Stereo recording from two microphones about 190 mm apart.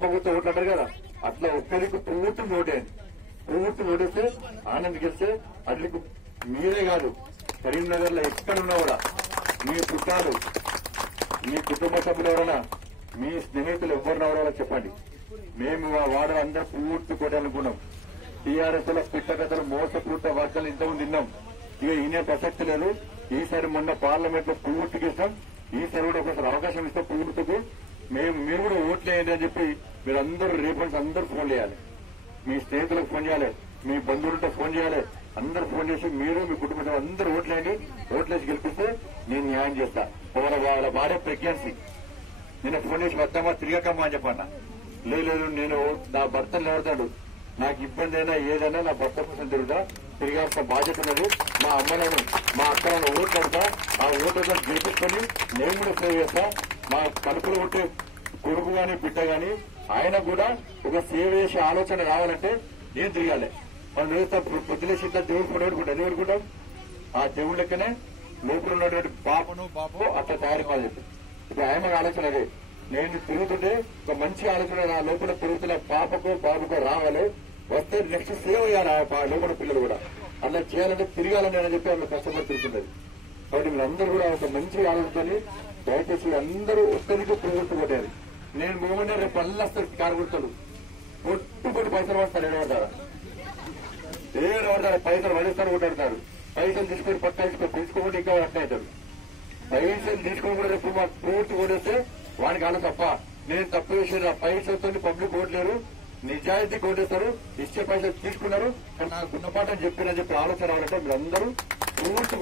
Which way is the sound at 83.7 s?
45° right (ahead or behind).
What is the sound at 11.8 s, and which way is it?
A man's voice, 45° right (ahead or behind).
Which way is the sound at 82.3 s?
35° right (ahead or behind).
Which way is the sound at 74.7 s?
50° right (ahead or behind).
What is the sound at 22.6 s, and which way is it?
A man's voice, 50° right (ahead or behind).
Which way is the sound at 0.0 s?
50° right (ahead or behind).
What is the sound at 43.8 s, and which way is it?
A man's voice, 35° right (ahead or behind).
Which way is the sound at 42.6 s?
40° right (ahead or behind).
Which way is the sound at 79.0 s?
55° right (ahead or behind).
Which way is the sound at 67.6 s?
50° right (ahead or behind).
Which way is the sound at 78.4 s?
30° right (ahead or behind).